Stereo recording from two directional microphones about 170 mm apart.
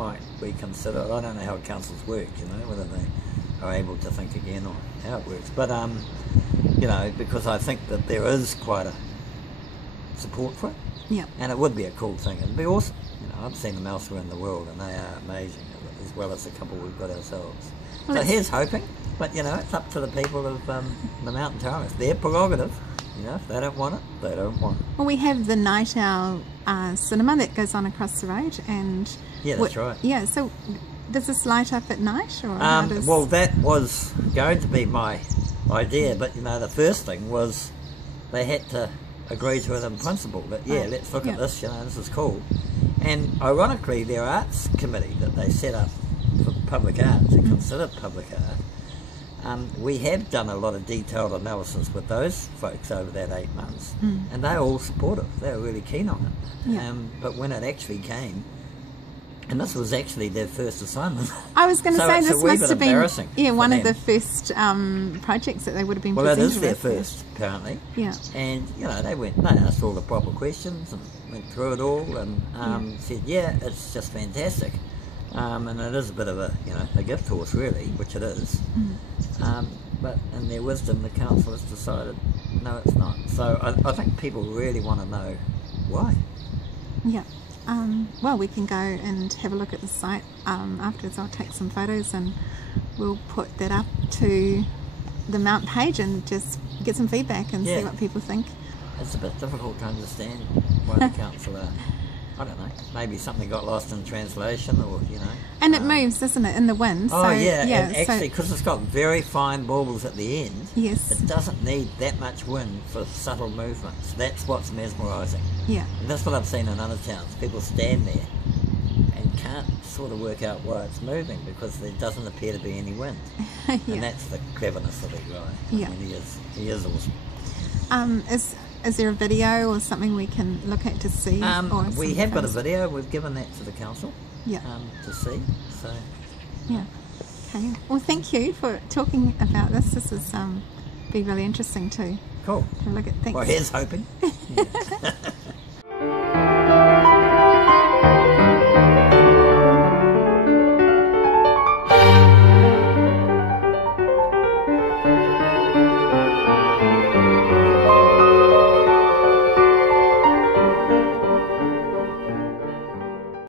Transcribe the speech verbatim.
might reconsider it. I don't know how councils work, you know, whether they are able to think again on how it works. But, um, you know, because I think that there is quite a support for it. Yeah. And it would be a cool thing. It'd be awesome. You know, I've seen them elsewhere in the world and they are amazing, as well as the couple we've got ourselves. Well, so here's hoping. But, you know, it's up to the people of um, the Mountain Tauranga. It's their prerogative. You know, if they don't want it, they don't want it. Well, we have the Night Owl uh, cinema that goes on across the road, and yeah, that's right. Yeah, so does this light up at night, or um, how does... Well, that was going to be my idea, but you know, the first thing was they had to agree to it in principle. That yeah, oh, let's look yeah. at this. You know, this is cool. And ironically, their arts committee that they set up for public art to mm. consider public art. Um, we have done a lot of detailed analysis with those folks over that eight months, mm. and they're all supportive. They're really keen on it. Yeah. Um, but when it actually came, and this was actually their first assignment. I was going to so say this must have been yeah one them. of the first um, projects that they would have been. Well, it is their first, apparently. Yeah. And you know they went, they asked all the proper questions and went through it all, and um, yeah. said, yeah, it's just fantastic. Um, and it is a bit of a, you know, a gift horse really, which it is. Mm. Um, but in their wisdom, the council has decided, no, it's not. So I, I think people really want to know why. Yeah. Um, well, we can go and have a look at the site um, afterwards. I'll take some photos and we'll put that up to the Mount page and just get some feedback and yeah. see what people think. It's a bit difficult to understand why the council are... I don't know, maybe something got lost in translation, or, you know. And it um, moves, doesn't it, in the wind? Oh, so, yeah, yeah, and actually, because so, it's got very fine baubles at the end, yes. it doesn't need that much wind for subtle movements. That's what's mesmerising. Yeah. And that's what I've seen in other towns. People stand there and can't sort of work out why it's moving, because there doesn't appear to be any wind. yeah. And that's the cleverness of the guy. I yeah. mean, he is, he is awesome. Um, is... Is there a video or something we can look at to see? Um, or we have got a video. We've given that to the council yeah. um, to see. So yeah. Okay. Well, thank you for talking about this. This has um, been really interesting too. Cool. To look at things. Well, here's hoping. Yeah.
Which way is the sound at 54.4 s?
5° right (ahead or behind).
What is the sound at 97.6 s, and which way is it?
Speech, 5° right (ahead or behind).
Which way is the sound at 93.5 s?
15° right (ahead or behind).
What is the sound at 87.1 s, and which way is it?
A woman's voice, 15° right (ahead or behind).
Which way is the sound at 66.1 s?
Centre (ahead or behind).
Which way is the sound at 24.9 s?
15° right (ahead or behind).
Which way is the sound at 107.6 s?
15° right (ahead or behind).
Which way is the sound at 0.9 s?
Centre (ahead or behind).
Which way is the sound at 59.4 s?
Centre (ahead or behind).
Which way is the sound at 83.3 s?
5° right (ahead or behind).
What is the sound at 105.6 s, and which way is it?
A woman's voice, 15° right (ahead or behind).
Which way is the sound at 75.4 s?
Centre (ahead or behind).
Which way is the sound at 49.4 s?
5° right (ahead or behind).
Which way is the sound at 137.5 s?
20° right (ahead or behind).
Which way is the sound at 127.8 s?
20° right (ahead or behind).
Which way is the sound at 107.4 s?
5° right (ahead or behind).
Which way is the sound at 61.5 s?
15° right (ahead or behind).